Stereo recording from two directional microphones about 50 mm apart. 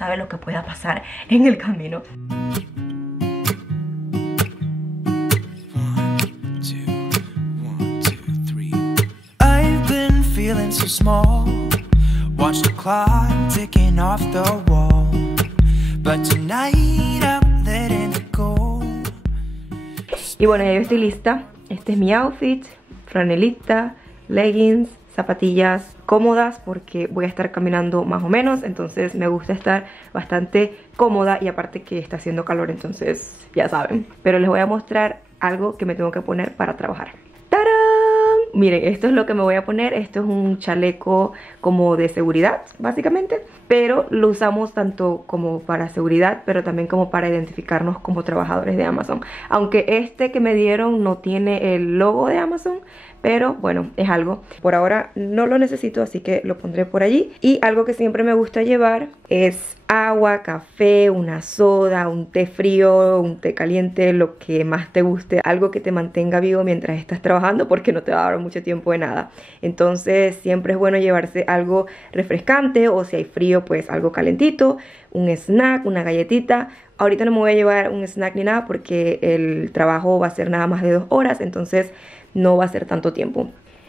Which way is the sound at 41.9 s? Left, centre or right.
Right.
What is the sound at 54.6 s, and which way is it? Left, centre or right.
Speech, centre.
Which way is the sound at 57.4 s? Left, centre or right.
Centre.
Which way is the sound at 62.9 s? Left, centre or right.
Right.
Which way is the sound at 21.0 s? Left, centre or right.
Right.